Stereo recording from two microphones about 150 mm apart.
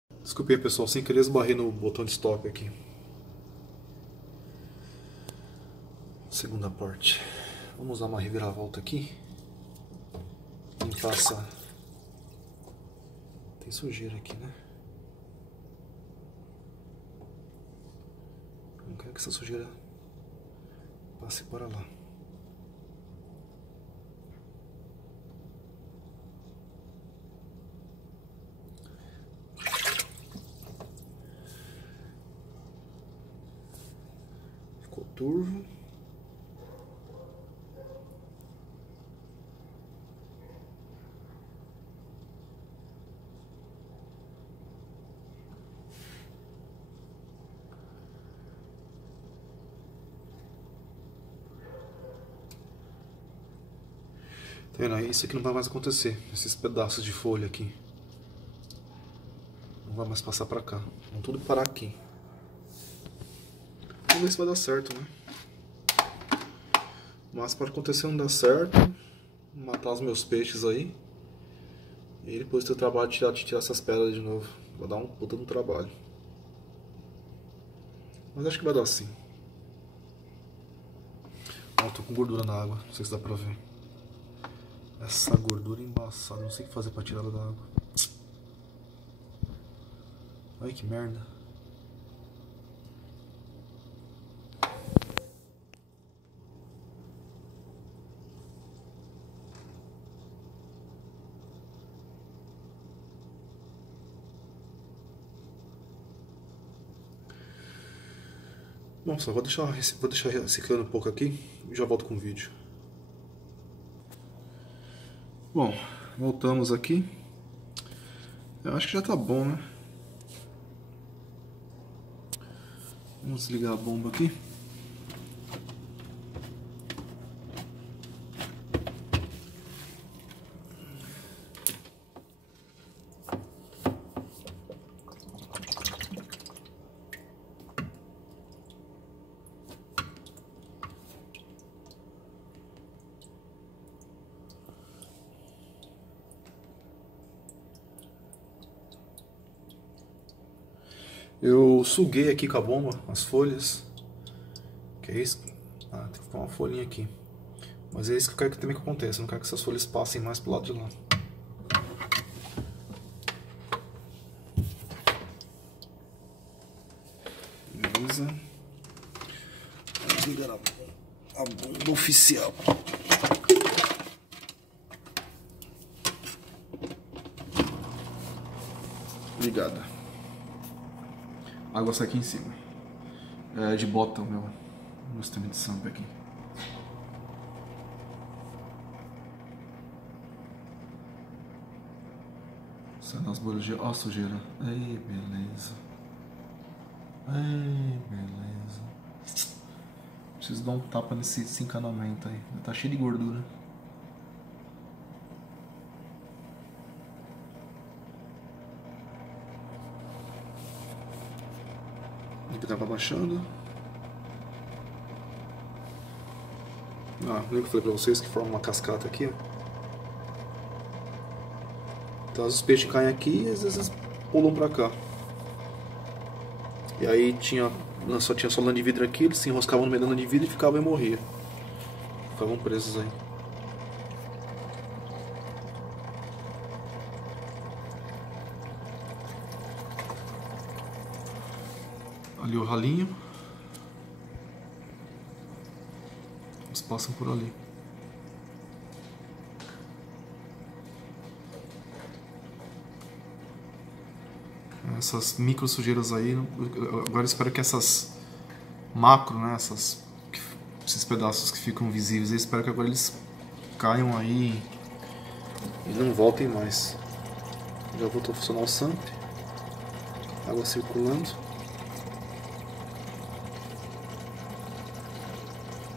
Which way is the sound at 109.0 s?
5° right (ahead or behind).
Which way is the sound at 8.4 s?
Centre (ahead or behind).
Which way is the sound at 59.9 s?
20° right (ahead or behind).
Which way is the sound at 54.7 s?
5° right (ahead or behind).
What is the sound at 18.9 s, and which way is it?
Speech, 5° right (ahead or behind).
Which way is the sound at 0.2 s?
Centre (ahead or behind).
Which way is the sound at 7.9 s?
10° right (ahead or behind).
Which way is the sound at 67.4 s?
20° right (ahead or behind).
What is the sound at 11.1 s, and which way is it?
Speech, centre (ahead or behind).